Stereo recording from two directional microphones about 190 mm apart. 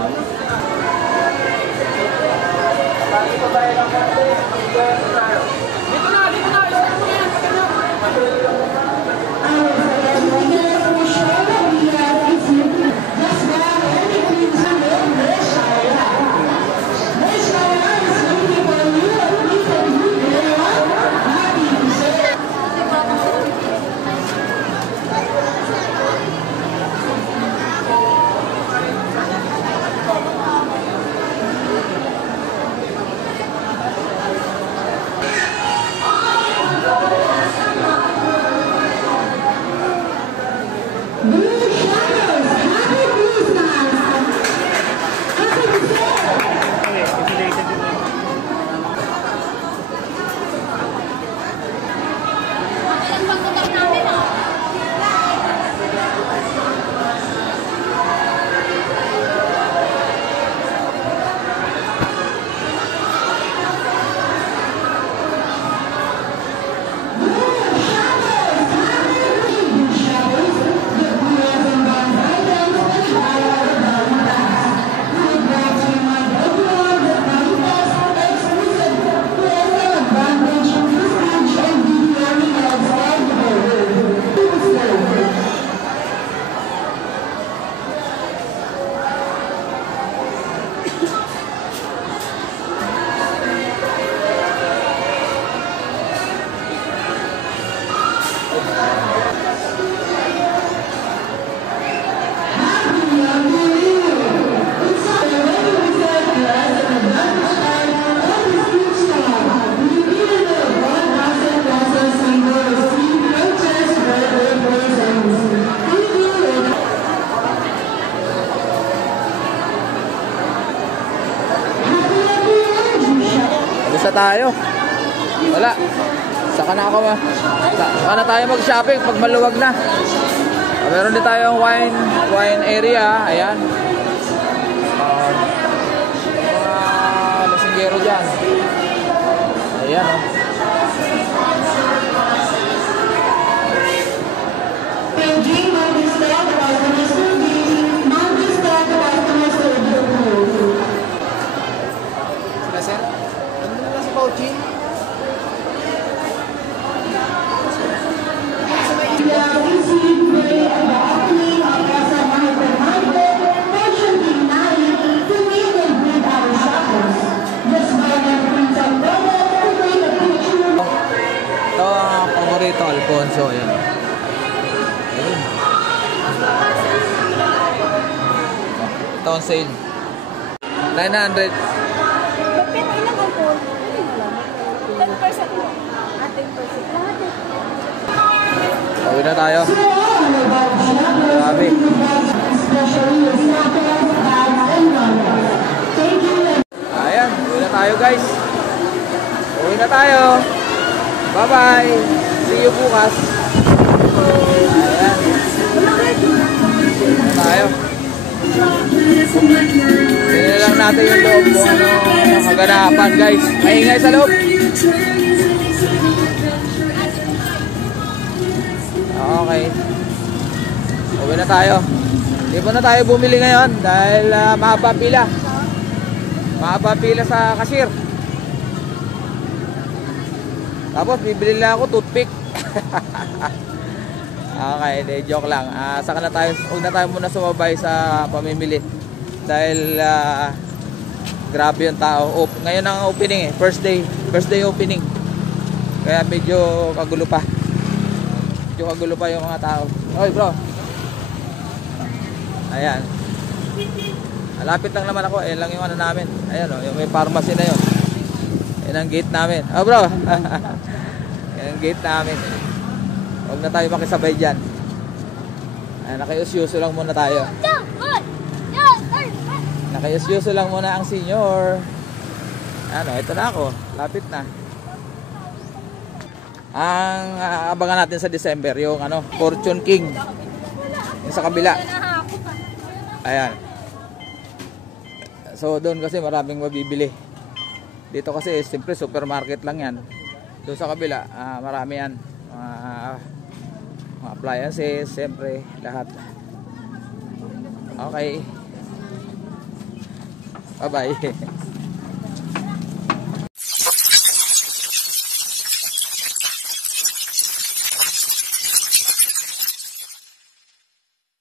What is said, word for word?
Tayo. Wala. Saka na ako ma. Saka na tayo mag-shopping pag maluwag na. Meron din tayong wine wine area. Ayan. Uh, mga lasinggero dyan. Ayan o. Oh. Sila sir? Ano na si Pauchi? Ito Alfonso, yan. Ayun. Ito ang sale. nine hundred. Pero ilang alcohol? ten percent mo. Ah, ten percent. Uwi na tayo. Grabe. Ayan, uwi na tayo guys. Uwi na tayo. Bye-bye. See you bukas. Ayan. Tayo. Tingnan lang natin yung loob kung ano maganapan guys. Maingay sa loob. Okay. Uwi na tayo. Hindi pa na tayo bumili ngayon dahil uh, mahaba pila. Mahaba pila sa cashier. Tapos bibili lang ako toothpick. Okay, de, joke lang. Uh, saka na tayo, huwag na tayo muna sumabay sa pamimili. Dahil uh, grabe yung tao. Op ngayon ang opening eh, first day, first day opening. Kaya medyo kagulo pa. Medyo kagulo pa yung mga tao. Oy bro. Ayan. Malapit lang naman ako, ayan lang yung ano namin. Ayan o, yung may pharmacy na yun. Yan ang gate namin. Oh bro. Yan ang gate namin. Huwag na tayo makisabay dyan. Nakiusyuso lang muna tayo. Nakiusyuso lang muna ang senior. Ano, ito na ako. Lapit na. Ang uh, abangan natin sa December, yung ano, Fortune King. Yung sa kabila. Ayan. So doon kasi maraming mabibili. Dito kasi siyempre supermarket lang yan. Doon sa kabila, uh, marami yan. Uh, mga appliances, siyempre lahat. Okay. Bye bye.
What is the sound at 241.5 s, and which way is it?
Speech, 5° left (ahead or behind).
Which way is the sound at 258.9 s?
Centre (ahead or behind).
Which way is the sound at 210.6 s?
10° right (ahead or behind).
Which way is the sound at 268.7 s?
15° right (ahead or behind).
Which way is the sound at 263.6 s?
10° right (ahead or behind).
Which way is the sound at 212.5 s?
5° right (ahead or behind).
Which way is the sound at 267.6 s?
Centre (ahead or behind).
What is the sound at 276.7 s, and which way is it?
A man's voice, 5° right (ahead or behind).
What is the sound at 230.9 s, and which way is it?
Speech, 15° right (ahead or behind).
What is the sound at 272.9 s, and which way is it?
Speech, 5° right (ahead or behind).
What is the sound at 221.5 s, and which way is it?
Speech, 10° right (ahead or behind).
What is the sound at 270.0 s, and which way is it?
Speech, 20° right (ahead or behind).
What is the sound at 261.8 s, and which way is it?
Speech, 5° right (ahead or behind).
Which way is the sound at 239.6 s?
Centre (ahead or behind).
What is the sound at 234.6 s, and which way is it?
Speech, centre (ahead or behind).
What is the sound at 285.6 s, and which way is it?
Speech, 15° right (ahead or behind).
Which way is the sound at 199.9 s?
5° right (ahead or behind).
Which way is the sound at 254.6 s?
5° left (ahead or behind).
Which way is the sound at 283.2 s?
10° right (ahead or behind).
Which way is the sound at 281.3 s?
15° right (ahead or behind).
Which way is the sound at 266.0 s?
15° right (ahead or behind).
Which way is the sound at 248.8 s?
5° left (ahead or behind).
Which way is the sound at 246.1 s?
10° left (ahead or behind).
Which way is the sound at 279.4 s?
Centre (ahead or behind).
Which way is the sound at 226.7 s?
Centre (ahead or behind).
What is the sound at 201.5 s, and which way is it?
Speech, 10° right (ahead or behind).